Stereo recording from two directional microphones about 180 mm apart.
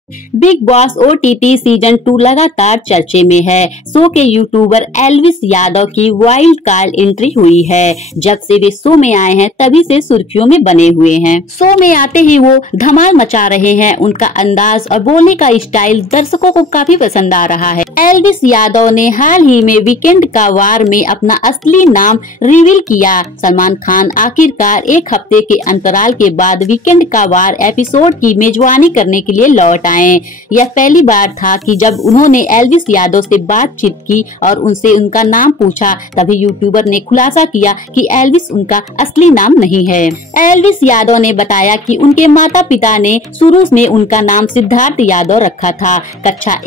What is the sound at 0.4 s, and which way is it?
A woman's voice, 40° left (ahead or behind).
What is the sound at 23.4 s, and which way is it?
Speech, 45° left (ahead or behind).